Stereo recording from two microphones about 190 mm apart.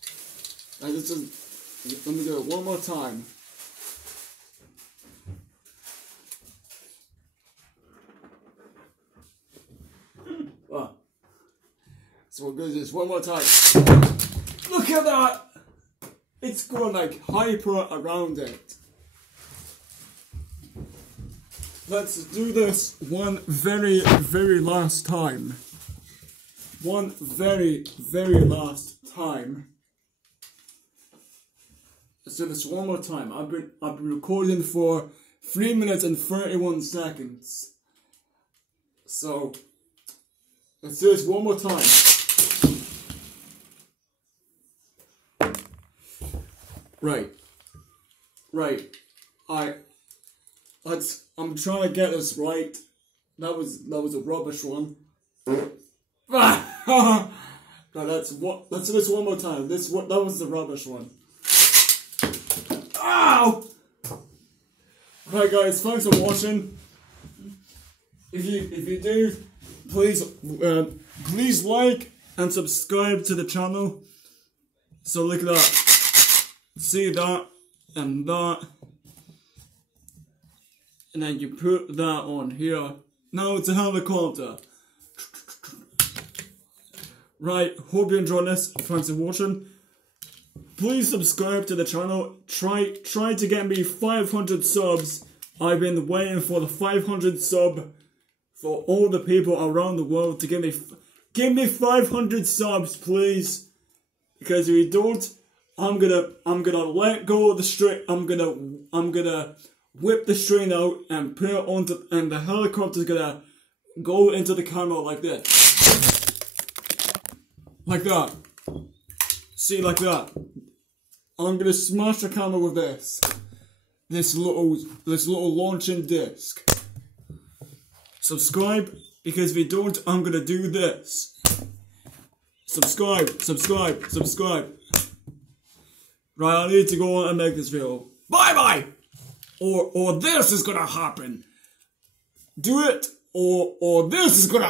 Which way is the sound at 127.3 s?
25° right (ahead or behind).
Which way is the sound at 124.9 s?
Centre (ahead or behind).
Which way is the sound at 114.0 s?
25° right (ahead or behind).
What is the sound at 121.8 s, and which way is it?
Speech, 30° right (ahead or behind).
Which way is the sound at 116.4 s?
40° right (ahead or behind).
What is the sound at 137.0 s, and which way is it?
Speech, 35° right (ahead or behind).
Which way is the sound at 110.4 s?
30° right (ahead or behind).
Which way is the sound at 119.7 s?
30° right (ahead or behind).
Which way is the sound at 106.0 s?
30° right (ahead or behind).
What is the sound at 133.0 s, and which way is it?
Speech, 30° right (ahead or behind).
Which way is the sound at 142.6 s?
30° right (ahead or behind).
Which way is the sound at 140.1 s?
Centre (ahead or behind).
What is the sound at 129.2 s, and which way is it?
Speech, centre (ahead or behind).